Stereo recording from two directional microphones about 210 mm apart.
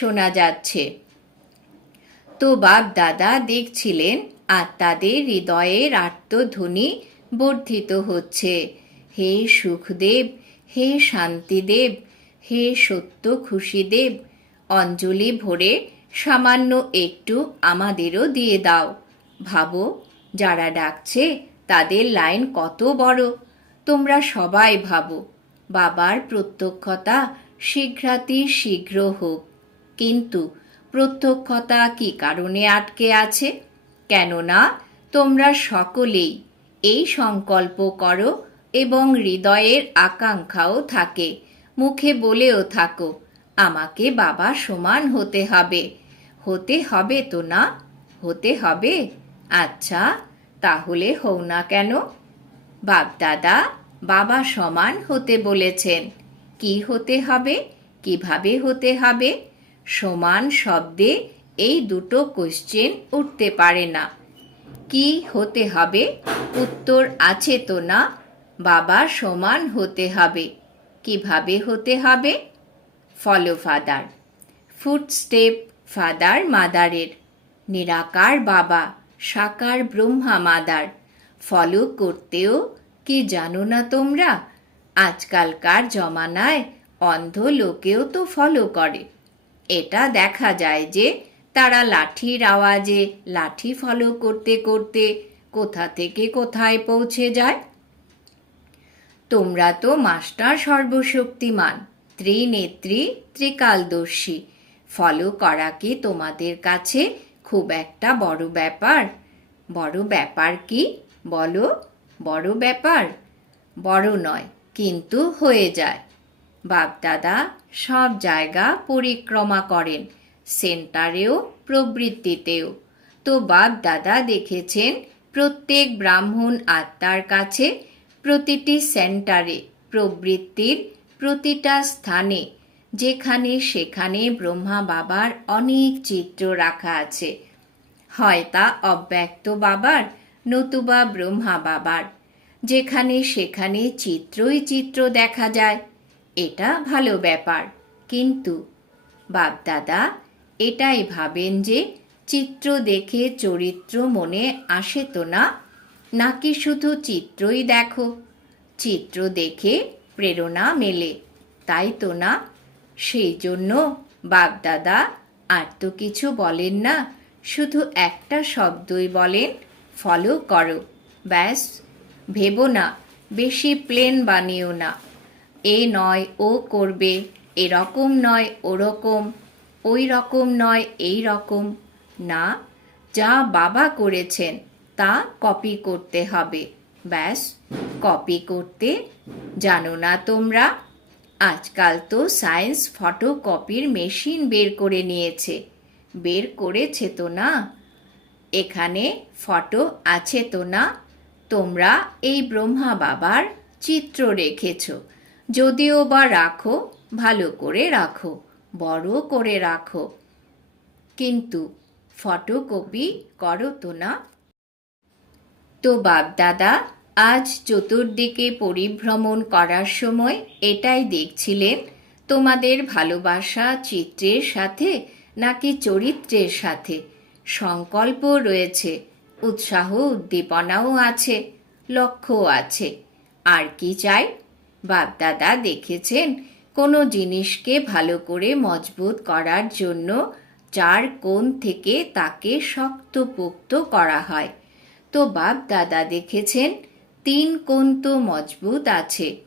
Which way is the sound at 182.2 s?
45° left (ahead or behind).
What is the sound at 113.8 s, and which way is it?
Speech, 45° left (ahead or behind).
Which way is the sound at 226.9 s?
45° left (ahead or behind).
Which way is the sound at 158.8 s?
45° left (ahead or behind).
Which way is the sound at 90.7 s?
45° left (ahead or behind).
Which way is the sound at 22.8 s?
40° left (ahead or behind).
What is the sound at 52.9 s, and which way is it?
A woman's voice, 45° left (ahead or behind).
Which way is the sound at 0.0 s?
40° left (ahead or behind).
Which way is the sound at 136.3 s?
40° left (ahead or behind).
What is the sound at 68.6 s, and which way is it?
A woman's voice, 45° left (ahead or behind).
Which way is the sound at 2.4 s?
40° left (ahead or behind).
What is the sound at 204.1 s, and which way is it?
Speech, 45° left (ahead or behind).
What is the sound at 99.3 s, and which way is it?
A woman's voice, 40° left (ahead or behind).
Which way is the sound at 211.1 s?
40° left (ahead or behind).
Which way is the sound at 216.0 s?
45° left (ahead or behind).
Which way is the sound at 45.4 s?
45° left (ahead or behind).